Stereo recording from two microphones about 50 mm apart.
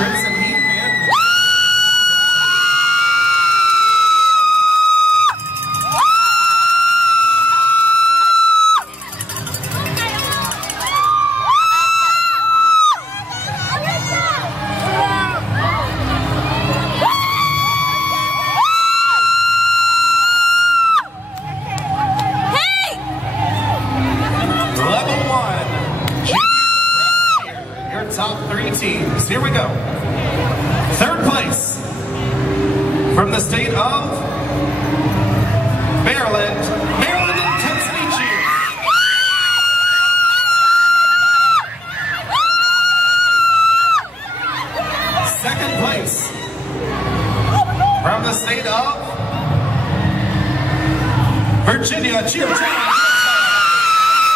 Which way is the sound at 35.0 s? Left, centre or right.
Centre.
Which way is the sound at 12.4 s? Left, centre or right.
Centre.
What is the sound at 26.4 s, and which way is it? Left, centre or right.
Music, centre.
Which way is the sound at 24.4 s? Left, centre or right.
Left.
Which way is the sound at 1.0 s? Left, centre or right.
Centre.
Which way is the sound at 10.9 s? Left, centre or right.
Right.